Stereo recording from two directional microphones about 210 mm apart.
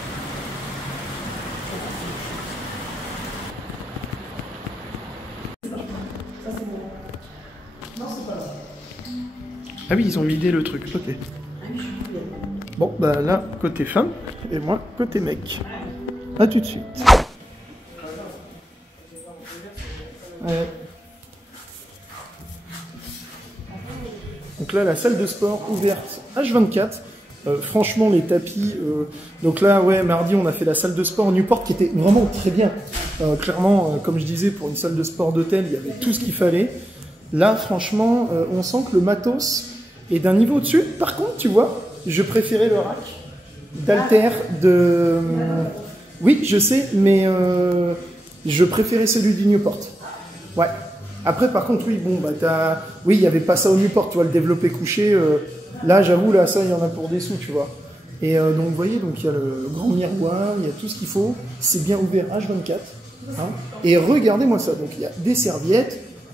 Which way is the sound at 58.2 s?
15° right (ahead or behind).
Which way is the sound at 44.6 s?
15° right (ahead or behind).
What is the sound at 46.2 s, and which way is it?
A man's voice, 10° right (ahead or behind).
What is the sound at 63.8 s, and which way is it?
A man's voice, 25° right (ahead or behind).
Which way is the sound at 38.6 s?
15° right (ahead or behind).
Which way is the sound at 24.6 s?
5° right (ahead or behind).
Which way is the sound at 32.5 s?
35° right (ahead or behind).